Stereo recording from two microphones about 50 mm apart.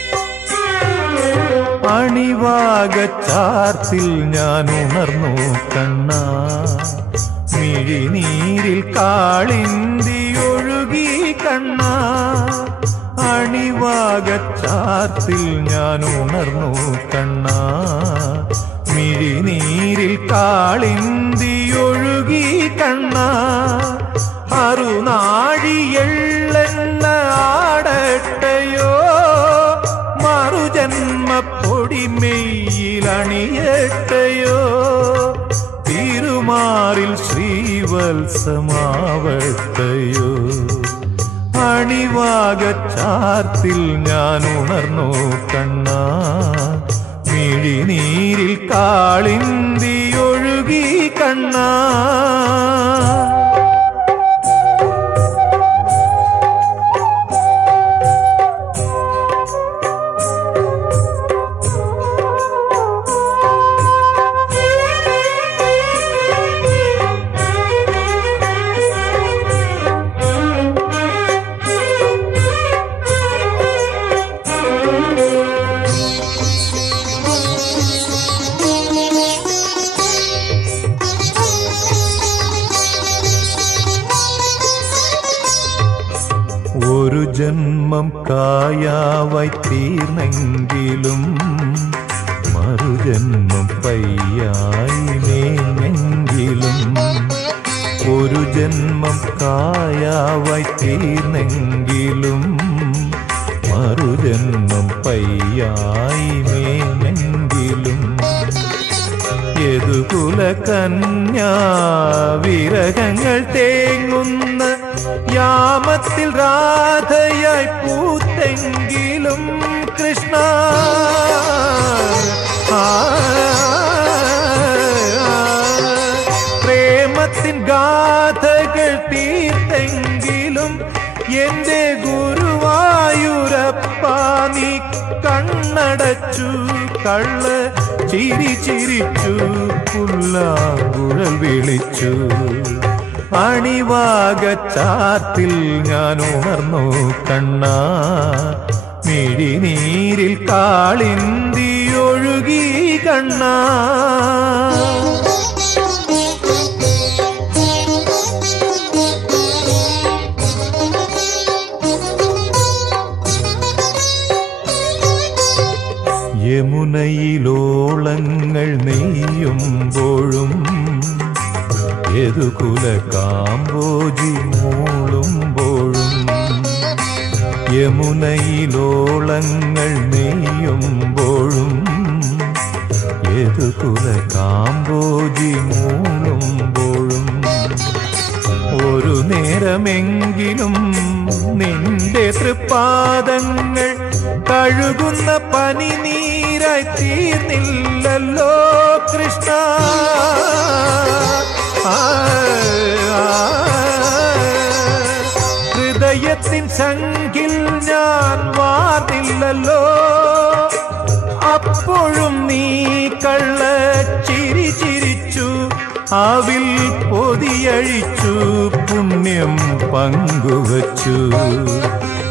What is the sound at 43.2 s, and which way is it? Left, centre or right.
Music, right.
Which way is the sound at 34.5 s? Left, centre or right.
Right.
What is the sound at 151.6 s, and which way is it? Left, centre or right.
Music, right.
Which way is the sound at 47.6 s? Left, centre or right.
Right.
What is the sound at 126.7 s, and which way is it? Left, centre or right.
Music, right.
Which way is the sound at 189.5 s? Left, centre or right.
Right.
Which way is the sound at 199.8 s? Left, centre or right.
Centre.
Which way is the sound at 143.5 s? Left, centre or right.
Right.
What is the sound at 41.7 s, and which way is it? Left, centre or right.
Music, right.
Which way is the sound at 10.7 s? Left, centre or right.
Right.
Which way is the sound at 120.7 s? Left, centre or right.
Centre.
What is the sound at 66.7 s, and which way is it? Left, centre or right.
Music, right.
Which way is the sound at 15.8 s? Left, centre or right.
Right.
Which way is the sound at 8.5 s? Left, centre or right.
Right.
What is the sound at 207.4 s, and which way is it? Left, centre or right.
Music, right.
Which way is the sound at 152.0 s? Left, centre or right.
Right.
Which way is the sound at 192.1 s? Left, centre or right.
Right.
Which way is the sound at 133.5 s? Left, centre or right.
Right.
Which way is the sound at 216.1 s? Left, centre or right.
Right.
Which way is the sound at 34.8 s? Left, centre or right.
Right.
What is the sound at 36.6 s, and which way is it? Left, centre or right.
Music, right.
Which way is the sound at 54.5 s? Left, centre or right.
Right.